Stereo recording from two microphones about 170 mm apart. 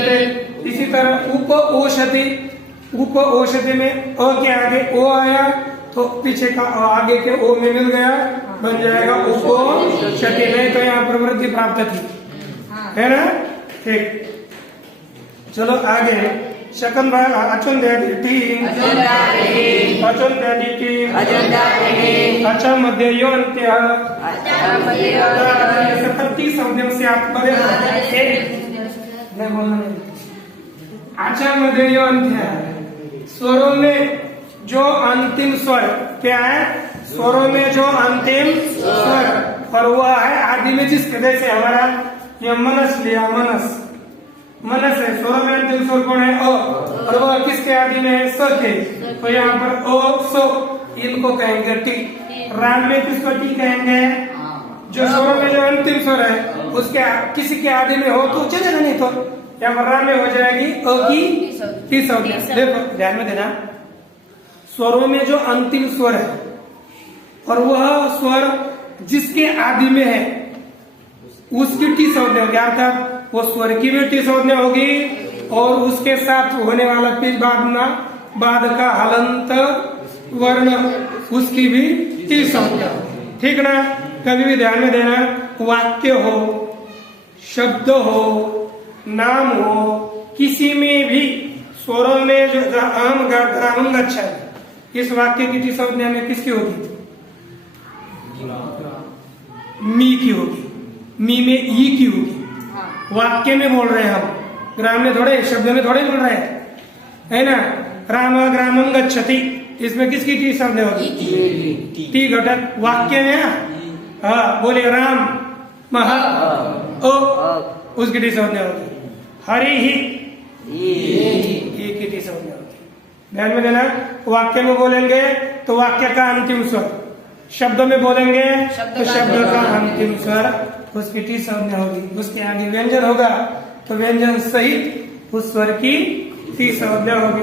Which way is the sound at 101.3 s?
Centre (ahead or behind).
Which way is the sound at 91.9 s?
5° left (ahead or behind).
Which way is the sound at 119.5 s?
5° right (ahead or behind).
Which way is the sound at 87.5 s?
Centre (ahead or behind).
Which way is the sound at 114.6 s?
Centre (ahead or behind).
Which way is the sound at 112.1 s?
5° left (ahead or behind).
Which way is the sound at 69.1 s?
10° left (ahead or behind).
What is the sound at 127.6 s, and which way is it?
Speech, 10° left (ahead or behind).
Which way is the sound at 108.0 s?
Centre (ahead or behind).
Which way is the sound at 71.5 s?
10° left (ahead or behind).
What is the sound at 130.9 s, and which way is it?
Speech, 20° left (ahead or behind).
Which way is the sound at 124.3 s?
20° left (ahead or behind).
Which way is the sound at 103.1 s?
5° left (ahead or behind).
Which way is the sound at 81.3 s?
5° left (ahead or behind).